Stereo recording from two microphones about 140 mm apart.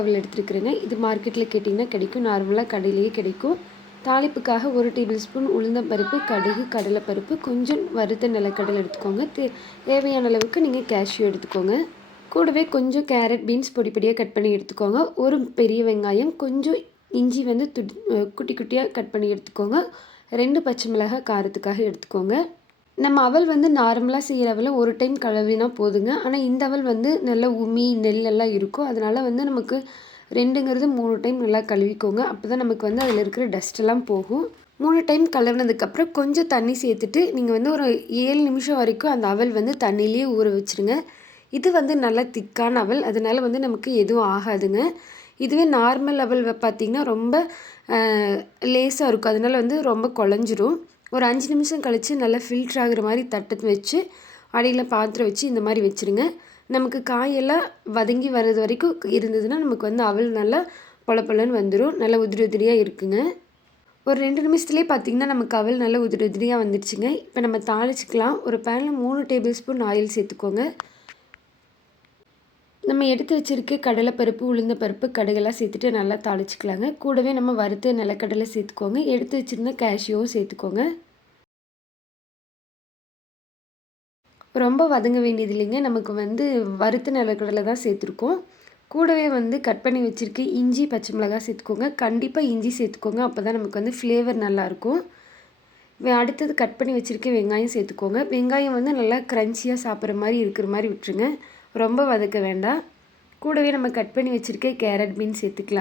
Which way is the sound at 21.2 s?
40° left (ahead or behind).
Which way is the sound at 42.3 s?
25° left (ahead or behind).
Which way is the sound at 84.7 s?
35° left (ahead or behind).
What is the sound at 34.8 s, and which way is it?
A woman's voice, 20° left (ahead or behind).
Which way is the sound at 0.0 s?
40° left (ahead or behind).